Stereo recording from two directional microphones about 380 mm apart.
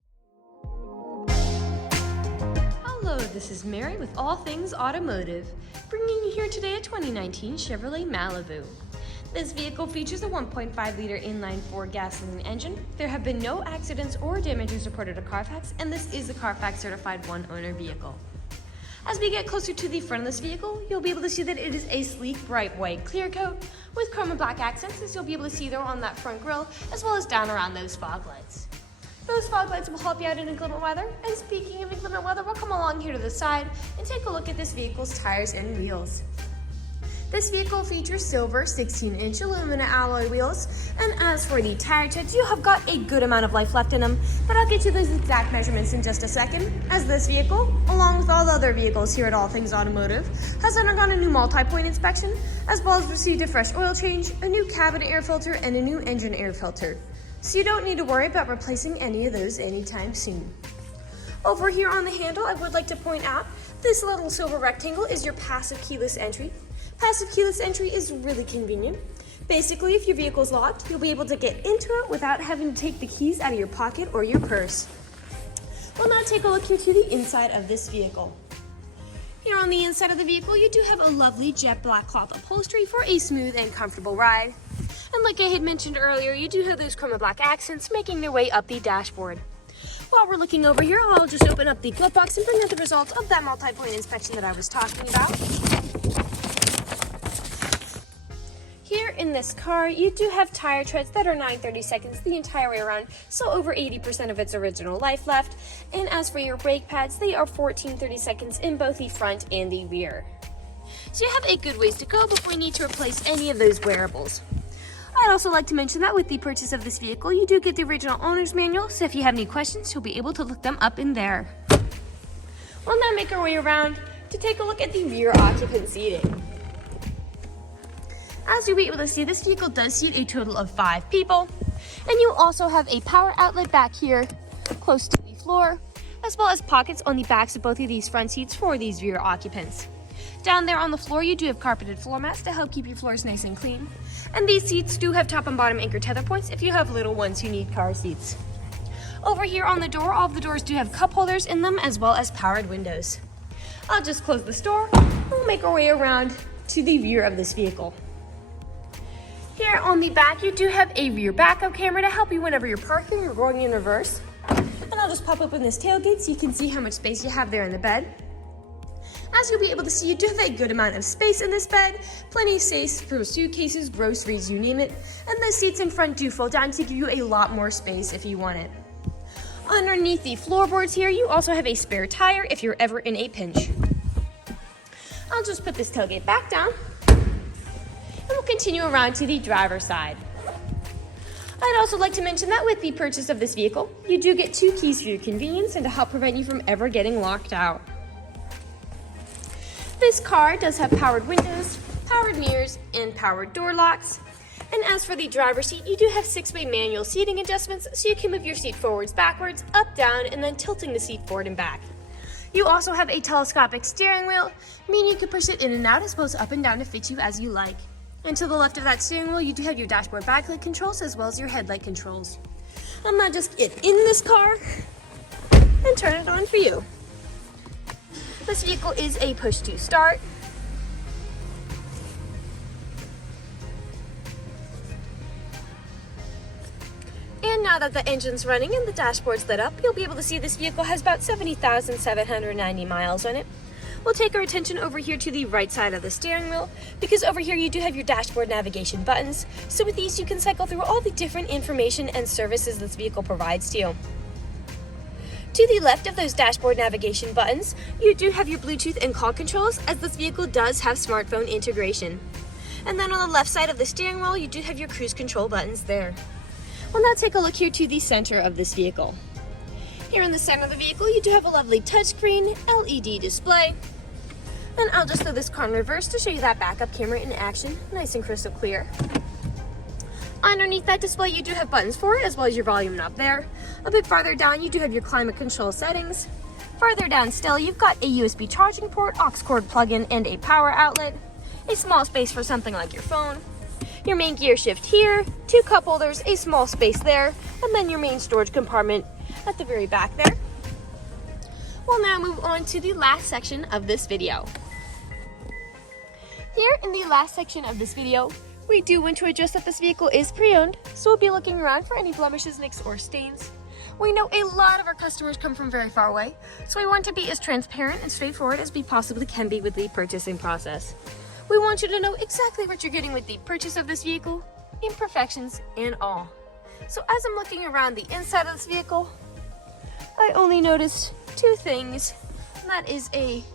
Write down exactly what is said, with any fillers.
Hello, this is Mary with All Things Automotive, bringing you here today a twenty nineteen Chevrolet Malibu. This vehicle features a one point five liter inline-four gasoline engine. There have been no accidents or damages reported to Carfax, and this is a Carfax certified one-owner vehicle. As we get closer to the front of this vehicle, you'll be able to see that it is a sleek, bright white clear coat with chrome and black accents, as you'll be able to see there on that front grille, as well as down around those fog lights. Those fog lights will help you out in inclement weather, and speaking of inclement weather, we'll come along here to the side and take a look at this vehicle's tires and wheels. This vehicle features silver sixteen inch aluminum alloy wheels, and as for the tire treads, you have got a good amount of life left in them, but I'll get you those exact measurements in just a second, as this vehicle, along with all other vehicles here at All Things Automotive, has undergone a new multi-point inspection, as well as received a fresh oil change, a new cabin air filter, and a new engine air filter. So you don't need to worry about replacing any of those anytime soon. Over here on the handle, I would like to point out this little silver rectangle is your passive keyless entry. Passive keyless entry is really convenient. Basically, if your vehicle is locked, you'll be able to get into it without having to take the keys out of your pocket or your purse. We'll now take a look here to the inside of this vehicle. Here on the inside of the vehicle, you do have a lovely jet black cloth upholstery for a smooth and comfortable ride. And like I had mentioned earlier, you do have those chrome and black accents making their way up the dashboard. While we're looking over here, I'll just open up the glove box and bring out the results of that multi-point inspection that I was talking about. Here in this car, you do have tire treads that are nine thirty-seconds the entire way around, so over eighty percent of its original life left. And as for your brake pads, they are fourteen thirty-seconds in both the front and the rear. So you have a good ways to go before you need to replace any of those wearables. I'd also like to mention that with the purchase of this vehicle, you do get the original owner's manual, so if you have any questions, you'll be able to look them up in there. We'll now make our way around to take a look at the rear occupant seating. As you'll be able to see, this vehicle does seat a total of five people, and you also have a power outlet back here close to the floor, as well as pockets on the backs of both of these front seats for these rear occupants. Down there on the floor, you do have carpeted floor mats to help keep your floors nice and clean, and these seats do have top and bottom anchor tether points if you have little ones who need car seats. Over here on the door, all of the doors do have cup holders in them, as well as powered windows. I'll just close this door, and we'll make our way around to the rear of this vehicle. Here on the back, you do have a rear backup camera to help you whenever you're parking or going in reverse. And I'll just pop open this tailgate so you can see how much space you have there in the bed. As you'll be able to see, you do have a good amount of space in this bed, plenty of space for suitcases, groceries, you name it. And the seats in front do fold down to give you a lot more space if you want it. Underneath the floorboards here, you also have a spare tire if you're ever in a pinch. I'll just put this tailgate back down, and we'll continue around to the driver's side. I'd also like to mention that with the purchase of this vehicle, you do get two keys for your convenience and to help prevent you from ever getting locked out. This car does have powered windows, powered mirrors, and powered door locks. And as for the driver's seat, you do have six-way manual seating adjustments, so you can move your seat forwards, backwards, up, down, and then tilting the seat forward and back. You also have a telescopic steering wheel, meaning you can push it in and out as well as up and down to fit you as you like. And to the left of that steering wheel, you do have your dashboard backlight controls as well as your headlight controls. I'm gonna just get in this car and turn it on for you. This vehicle is a push to start. And now that the engine's running and the dashboard's lit up, you'll be able to see this vehicle has about seventy thousand seven hundred ninety miles on it. We'll take our attention over here to the right side of the steering wheel, because over here you do have your dashboard navigation buttons. So with these you can cycle through all the different information and services this vehicle provides to you. To the left of those dashboard navigation buttons, you do have your Bluetooth and call controls, as this vehicle does have smartphone integration. And then on the left side of the steering wheel, you do have your cruise control buttons there. We'll now take a look here to the center of this vehicle. Here in the center of the vehicle, you do have a lovely touchscreen L E D display. And I'll just throw this car in reverse to show you that backup camera in action, nice and crystal clear. Underneath that display, you do have buttons for it, as well as your volume knob there. A bit farther down, you do have your climate control settings. Farther down still, you've got a U S B charging port, aux cord plug-in, and a power outlet. A small space for something like your phone. Your main gear shift here, two cup holders, a small space there, and then your main storage compartment at the very back there. We'll now move on to the last section of this video. Here in the last section of this video, we do want to address that this vehicle is pre-owned, so we'll be looking around for any blemishes, nicks, or stains. We know a lot of our customers come from very far away, so we want to be as transparent and straightforward as we possibly can be with the purchasing process. We want you to know exactly what you're getting with the purchase of this vehicle, imperfections and all. So as I'm looking around the inside of this vehicle, I only noticed two things, and that is a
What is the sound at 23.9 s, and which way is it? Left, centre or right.
A woman's voice, centre.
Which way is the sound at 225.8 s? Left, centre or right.
Centre.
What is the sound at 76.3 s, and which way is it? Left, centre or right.
A woman's voice, centre.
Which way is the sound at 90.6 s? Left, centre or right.
Left.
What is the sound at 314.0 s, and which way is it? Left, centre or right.
Speech, centre.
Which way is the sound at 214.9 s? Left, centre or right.
Centre.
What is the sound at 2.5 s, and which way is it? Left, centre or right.
A woman's voice, centre.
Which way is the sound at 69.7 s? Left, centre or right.
Centre.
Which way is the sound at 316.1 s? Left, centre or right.
Centre.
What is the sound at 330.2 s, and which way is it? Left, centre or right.
Speech, centre.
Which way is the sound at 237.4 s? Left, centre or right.
Centre.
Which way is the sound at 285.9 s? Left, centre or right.
Centre.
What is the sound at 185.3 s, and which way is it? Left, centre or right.
A woman's voice, centre.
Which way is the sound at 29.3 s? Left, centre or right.
Centre.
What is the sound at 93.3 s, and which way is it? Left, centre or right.
A woman's voice, centre.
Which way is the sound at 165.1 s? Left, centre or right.
Centre.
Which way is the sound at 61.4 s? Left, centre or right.
Centre.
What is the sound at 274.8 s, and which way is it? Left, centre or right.
A woman's voice, centre.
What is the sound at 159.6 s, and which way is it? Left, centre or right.
A woman's voice, centre.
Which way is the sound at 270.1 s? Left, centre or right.
Centre.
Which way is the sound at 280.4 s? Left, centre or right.
Centre.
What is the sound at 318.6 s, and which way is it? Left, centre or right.
A woman's voice, centre.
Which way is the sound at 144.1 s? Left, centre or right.
Centre.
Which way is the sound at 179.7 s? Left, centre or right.
Centre.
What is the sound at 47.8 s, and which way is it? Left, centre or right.
A woman's voice, centre.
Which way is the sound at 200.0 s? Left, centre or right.
Centre.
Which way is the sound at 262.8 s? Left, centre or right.
Centre.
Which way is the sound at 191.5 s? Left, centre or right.
Centre.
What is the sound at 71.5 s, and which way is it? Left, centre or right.
A woman's voice, centre.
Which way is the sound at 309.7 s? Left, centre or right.
Centre.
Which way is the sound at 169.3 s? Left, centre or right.
Centre.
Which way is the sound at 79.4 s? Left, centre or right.
Centre.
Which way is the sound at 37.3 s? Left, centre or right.
Centre.